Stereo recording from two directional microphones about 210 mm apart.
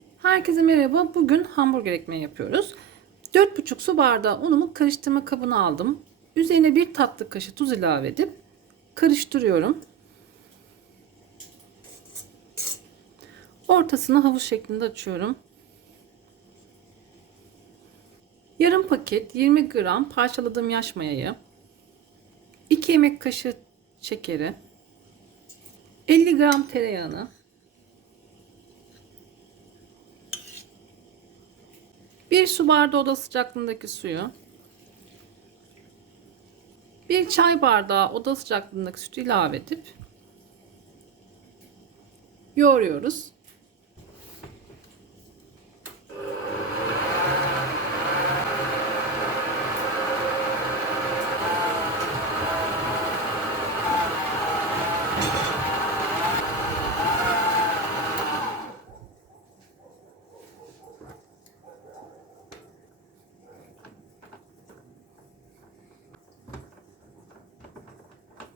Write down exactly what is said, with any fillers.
Herkese merhaba. Bugün hamburger ekmeği yapıyoruz. dört buçuk su bardağı unumu karıştırma kabına aldım. Üzerine bir tatlı kaşığı tuz ilave edip karıştırıyorum. Ortasını havuz şeklinde açıyorum. Yarım paket yirmi gram parçaladığım yaş mayayı, iki yemek kaşığı şekeri, elli gram tereyağını, bir su bardağı oda sıcaklığındaki suyu, bir çay bardağı oda sıcaklığındaki sütü ilave edip yoğuruyoruz.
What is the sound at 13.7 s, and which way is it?
Speech, 55° right (ahead or behind).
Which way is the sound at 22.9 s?
50° right (ahead or behind).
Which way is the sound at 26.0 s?
50° right (ahead or behind).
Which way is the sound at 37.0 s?
50° right (ahead or behind).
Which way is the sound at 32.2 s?
50° right (ahead or behind).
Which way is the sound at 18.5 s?
50° right (ahead or behind).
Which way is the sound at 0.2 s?
50° right (ahead or behind).